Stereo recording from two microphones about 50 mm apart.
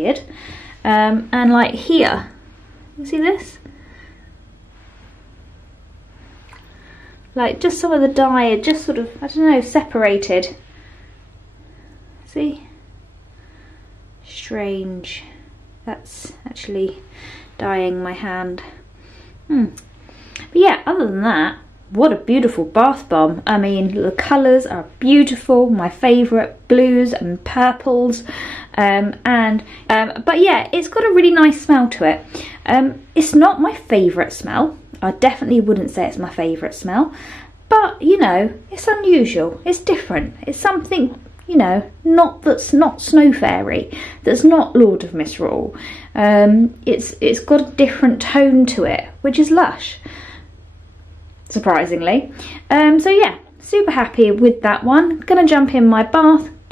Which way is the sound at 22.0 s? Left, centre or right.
Centre.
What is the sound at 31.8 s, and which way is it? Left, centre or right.
A woman's voice, left.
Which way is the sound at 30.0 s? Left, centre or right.
Centre.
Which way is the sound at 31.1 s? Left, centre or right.
Centre.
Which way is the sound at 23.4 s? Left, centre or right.
Centre.